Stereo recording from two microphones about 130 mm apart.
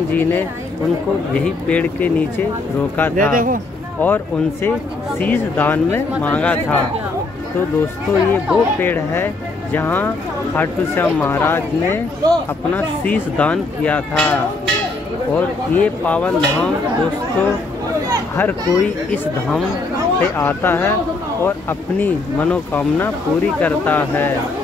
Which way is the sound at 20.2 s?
15° left (ahead or behind).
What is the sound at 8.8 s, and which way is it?
Speech, 15° left (ahead or behind).